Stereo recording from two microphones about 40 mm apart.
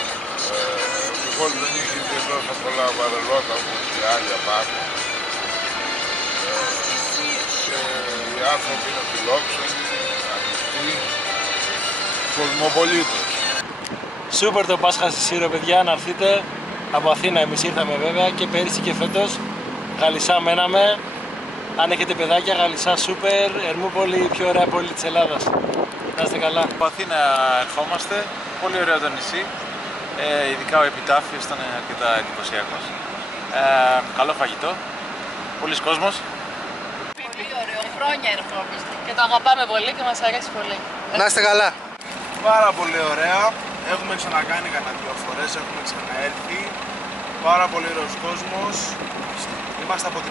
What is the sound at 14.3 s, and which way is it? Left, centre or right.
Speech, centre.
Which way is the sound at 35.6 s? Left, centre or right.
Centre.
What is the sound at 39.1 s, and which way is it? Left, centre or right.
Speech, centre.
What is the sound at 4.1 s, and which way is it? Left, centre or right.
Speech, left.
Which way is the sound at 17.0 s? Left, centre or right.
Centre.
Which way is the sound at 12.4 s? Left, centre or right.
Left.